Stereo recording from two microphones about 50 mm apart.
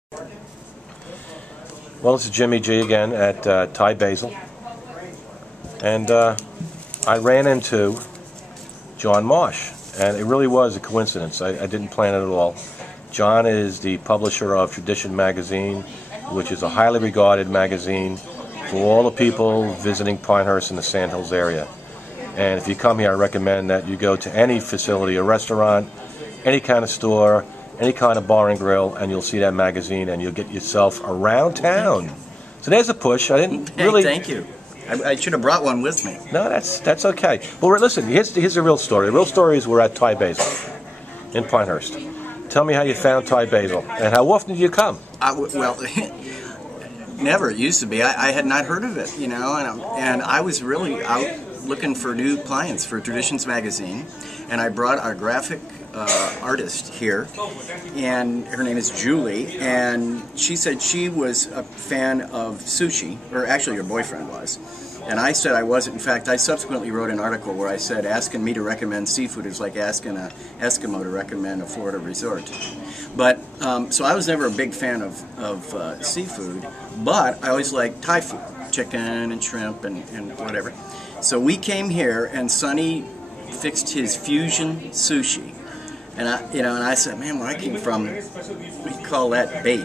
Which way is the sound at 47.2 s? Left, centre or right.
Centre.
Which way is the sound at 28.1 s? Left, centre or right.
Left.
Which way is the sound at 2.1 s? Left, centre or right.
Left.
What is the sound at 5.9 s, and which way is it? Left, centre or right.
Speech, left.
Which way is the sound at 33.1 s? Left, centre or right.
Left.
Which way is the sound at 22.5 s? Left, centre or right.
Left.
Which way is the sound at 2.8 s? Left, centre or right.
Left.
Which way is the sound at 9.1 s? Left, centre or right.
Left.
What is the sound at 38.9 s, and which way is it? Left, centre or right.
Speech, left.